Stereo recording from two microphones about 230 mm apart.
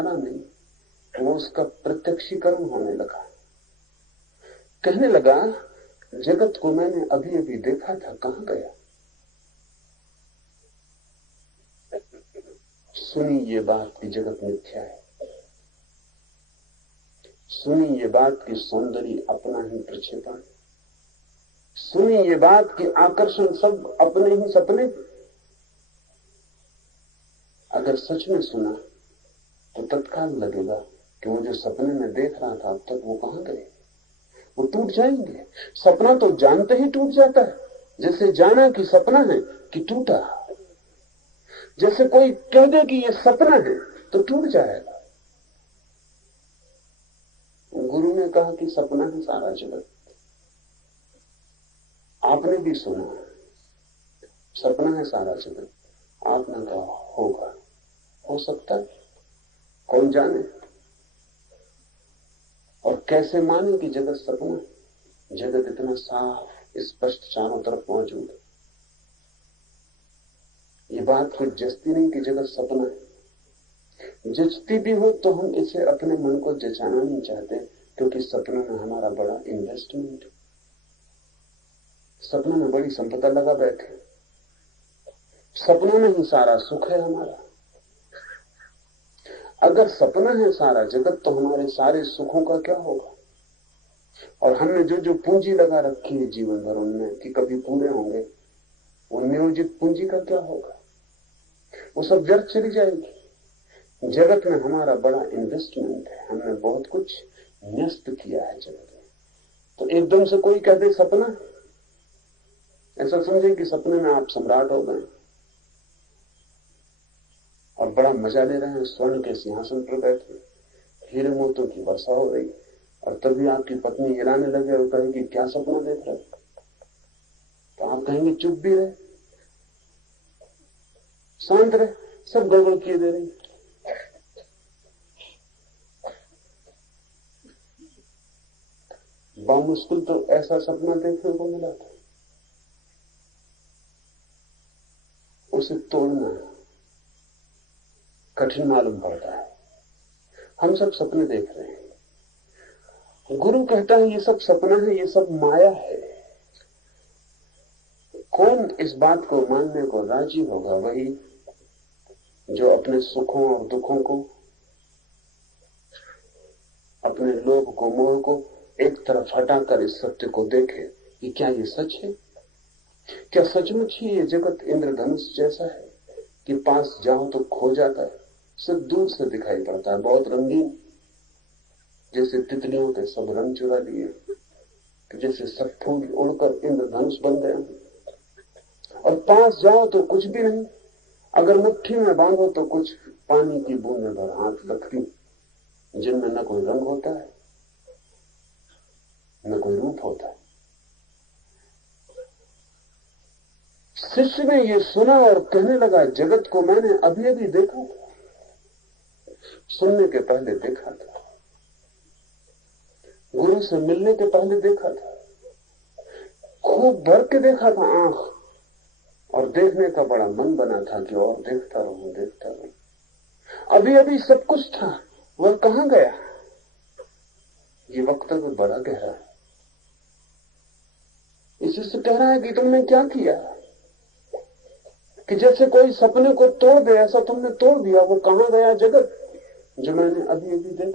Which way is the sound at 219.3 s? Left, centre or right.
Right.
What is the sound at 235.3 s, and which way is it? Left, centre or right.
Speech, right.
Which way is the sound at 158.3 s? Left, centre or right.
Right.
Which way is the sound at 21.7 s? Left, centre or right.
Right.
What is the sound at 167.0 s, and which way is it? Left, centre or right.
A man's voice, right.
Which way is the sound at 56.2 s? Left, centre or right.
Right.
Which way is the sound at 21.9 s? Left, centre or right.
Right.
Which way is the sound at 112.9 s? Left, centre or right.
Right.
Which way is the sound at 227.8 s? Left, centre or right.
Right.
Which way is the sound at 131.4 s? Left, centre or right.
Right.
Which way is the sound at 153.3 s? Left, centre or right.
Right.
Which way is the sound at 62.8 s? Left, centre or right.
Right.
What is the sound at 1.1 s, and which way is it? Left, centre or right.
A man's voice, right.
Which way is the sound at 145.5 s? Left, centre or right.
Right.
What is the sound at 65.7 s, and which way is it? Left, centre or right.
Speech, right.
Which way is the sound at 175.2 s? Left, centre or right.
Right.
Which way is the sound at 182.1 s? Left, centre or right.
Right.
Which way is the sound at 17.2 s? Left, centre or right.
Right.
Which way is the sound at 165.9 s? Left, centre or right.
Right.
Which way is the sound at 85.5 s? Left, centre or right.
Right.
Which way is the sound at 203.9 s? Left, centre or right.
Right.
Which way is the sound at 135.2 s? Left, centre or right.
Right.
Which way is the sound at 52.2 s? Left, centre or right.
Right.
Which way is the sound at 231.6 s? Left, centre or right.
Right.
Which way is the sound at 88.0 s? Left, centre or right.
Right.